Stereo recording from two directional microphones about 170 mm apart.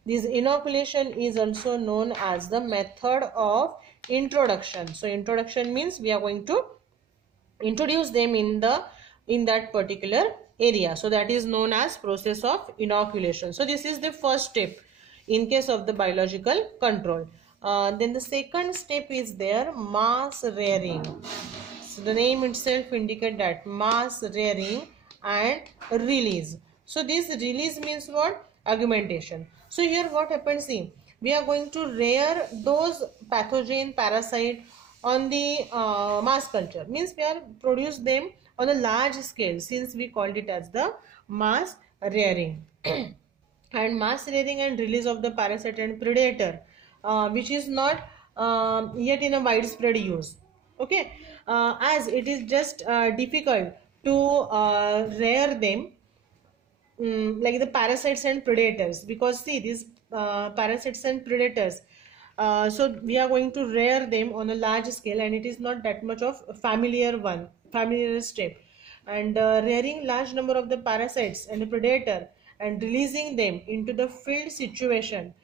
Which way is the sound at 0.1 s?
30° right (ahead or behind).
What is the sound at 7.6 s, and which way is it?
A woman's voice, 30° right (ahead or behind).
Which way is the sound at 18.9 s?
30° right (ahead or behind).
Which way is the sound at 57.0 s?
35° right (ahead or behind).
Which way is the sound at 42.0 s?
35° right (ahead or behind).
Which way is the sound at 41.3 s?
45° right (ahead or behind).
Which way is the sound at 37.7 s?
30° right (ahead or behind).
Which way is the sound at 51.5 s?
40° right (ahead or behind).